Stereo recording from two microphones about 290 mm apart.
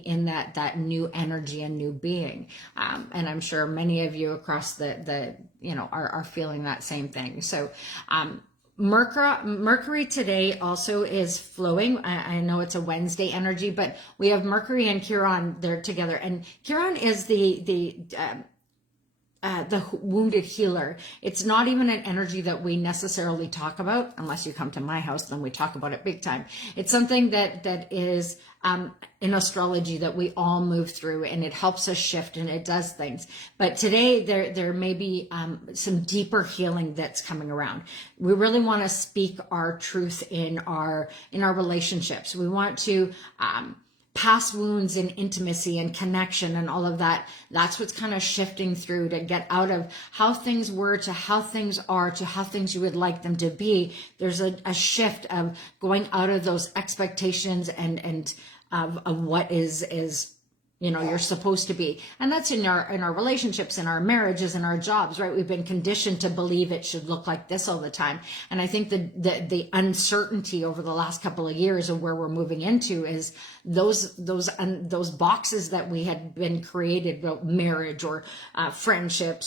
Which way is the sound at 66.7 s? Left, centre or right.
Centre.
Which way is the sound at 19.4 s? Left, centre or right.
Centre.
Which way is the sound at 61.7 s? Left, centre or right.
Centre.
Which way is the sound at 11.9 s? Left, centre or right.
Centre.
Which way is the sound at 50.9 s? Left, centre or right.
Centre.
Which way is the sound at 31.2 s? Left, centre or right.
Centre.